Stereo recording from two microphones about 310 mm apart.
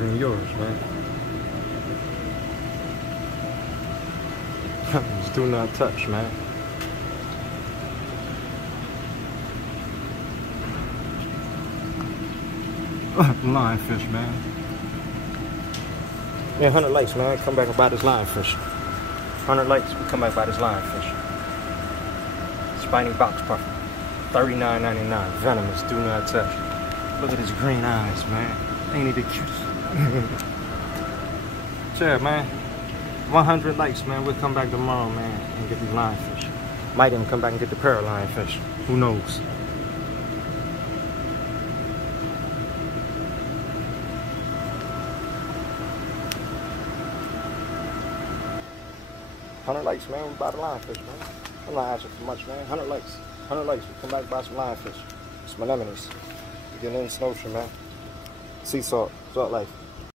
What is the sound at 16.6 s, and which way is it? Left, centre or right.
A man's voice, centre.